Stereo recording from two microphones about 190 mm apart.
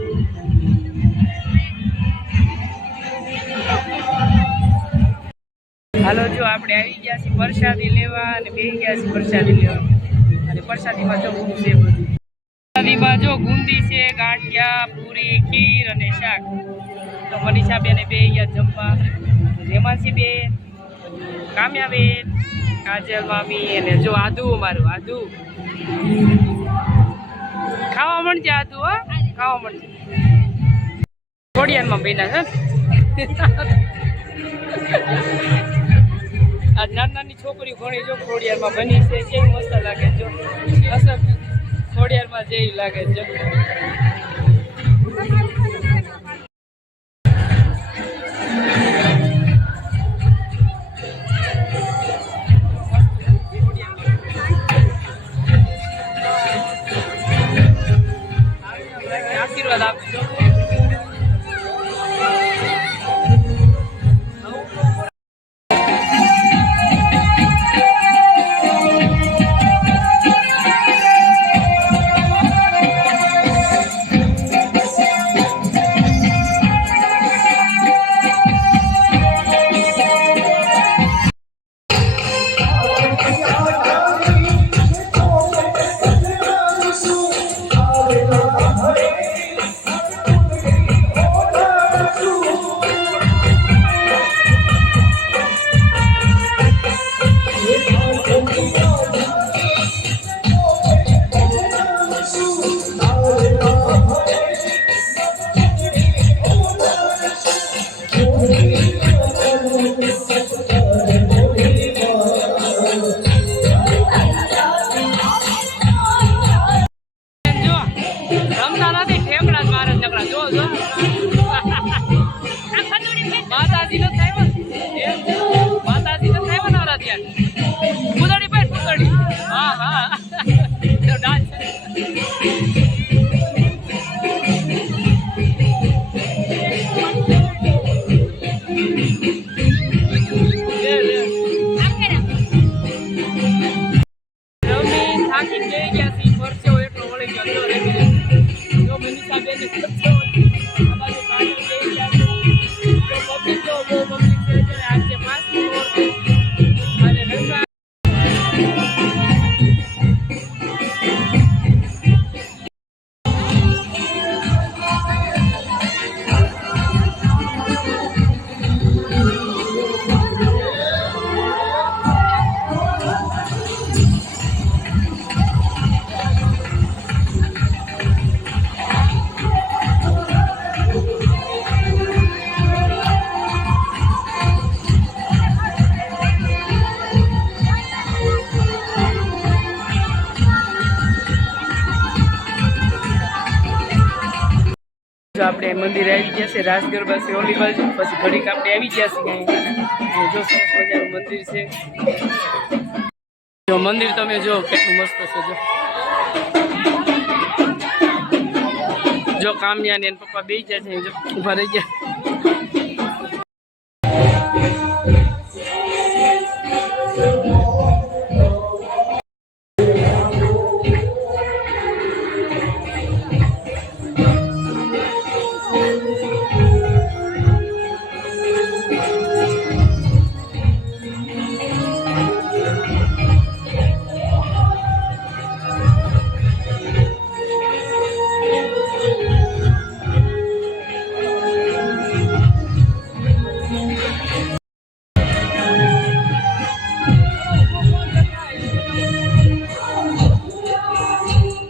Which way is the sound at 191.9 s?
15° left (ahead or behind).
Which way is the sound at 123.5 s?
10° left (ahead or behind).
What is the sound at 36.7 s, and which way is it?
Speech, centre (ahead or behind).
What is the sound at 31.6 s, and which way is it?
Speech, centre (ahead or behind).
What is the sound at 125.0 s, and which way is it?
Music, centre (ahead or behind).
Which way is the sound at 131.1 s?
5° left (ahead or behind).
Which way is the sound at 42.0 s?
5° left (ahead or behind).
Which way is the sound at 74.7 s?
45° left (ahead or behind).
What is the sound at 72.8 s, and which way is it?
Music, 45° left (ahead or behind).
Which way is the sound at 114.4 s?
60° left (ahead or behind).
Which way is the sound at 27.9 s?
Centre (ahead or behind).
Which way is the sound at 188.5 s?
Centre (ahead or behind).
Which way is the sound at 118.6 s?
5° left (ahead or behind).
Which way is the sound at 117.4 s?
Centre (ahead or behind).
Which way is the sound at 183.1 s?
10° left (ahead or behind).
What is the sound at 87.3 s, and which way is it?
Music, 25° right (ahead or behind).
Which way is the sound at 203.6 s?
Centre (ahead or behind).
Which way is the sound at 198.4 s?
Centre (ahead or behind).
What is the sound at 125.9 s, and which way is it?
Music, 10° left (ahead or behind).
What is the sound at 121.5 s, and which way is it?
Music, 10° left (ahead or behind).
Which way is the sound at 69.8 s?
35° left (ahead or behind).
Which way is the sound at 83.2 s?
20° right (ahead or behind).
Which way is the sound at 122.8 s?
35° right (ahead or behind).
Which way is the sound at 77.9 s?
35° left (ahead or behind).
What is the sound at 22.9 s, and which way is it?
Speech, 5° right (ahead or behind).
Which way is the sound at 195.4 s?
Centre (ahead or behind).